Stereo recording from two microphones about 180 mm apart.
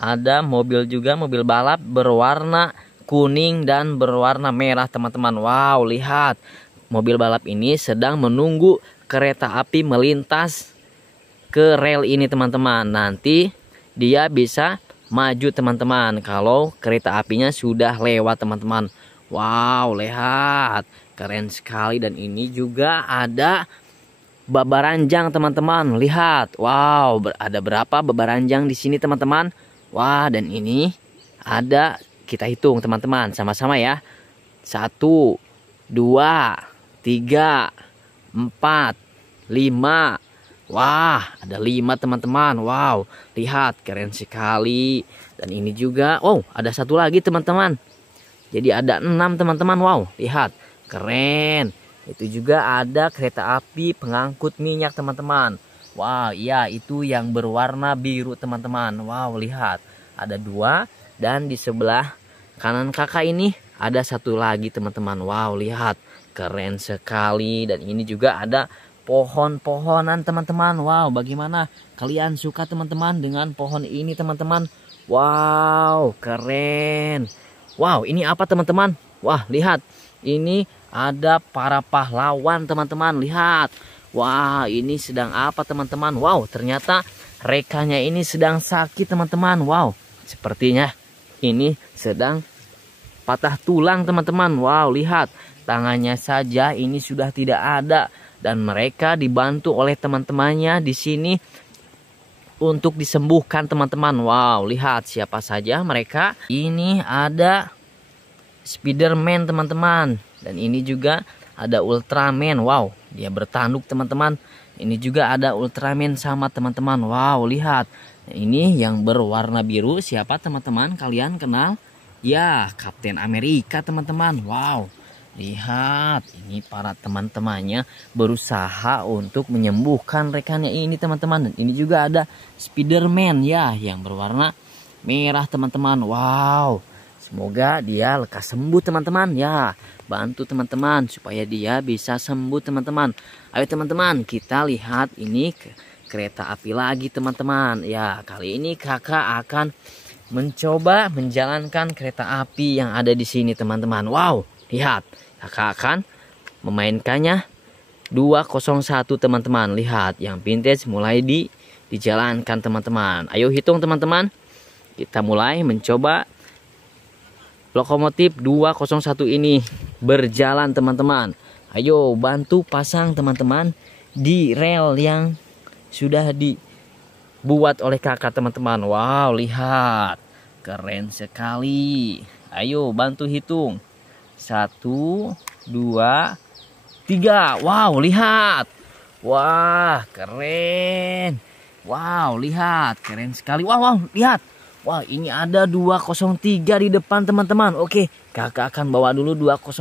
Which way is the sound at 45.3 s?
10° right (ahead or behind).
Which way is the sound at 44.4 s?
Centre (ahead or behind).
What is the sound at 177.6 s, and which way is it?
Speech, 5° right (ahead or behind).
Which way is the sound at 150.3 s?
15° right (ahead or behind).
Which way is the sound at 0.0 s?
5° right (ahead or behind).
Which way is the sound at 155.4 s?
Centre (ahead or behind).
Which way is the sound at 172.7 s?
30° left (ahead or behind).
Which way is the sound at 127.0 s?
10° left (ahead or behind).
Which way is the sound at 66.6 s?
Centre (ahead or behind).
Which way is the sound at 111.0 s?
5° right (ahead or behind).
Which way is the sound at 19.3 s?
5° left (ahead or behind).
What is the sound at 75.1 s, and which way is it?
Mantra, 25° right (ahead or behind).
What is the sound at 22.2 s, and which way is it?
Speech, 15° left (ahead or behind).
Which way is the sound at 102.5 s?
5° right (ahead or behind).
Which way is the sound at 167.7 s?
5° right (ahead or behind).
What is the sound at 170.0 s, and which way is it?
Speech, 5° left (ahead or behind).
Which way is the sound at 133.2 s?
30° right (ahead or behind).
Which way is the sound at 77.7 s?
5° right (ahead or behind).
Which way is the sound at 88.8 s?
20° right (ahead or behind).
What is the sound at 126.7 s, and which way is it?
Speech, 20° left (ahead or behind).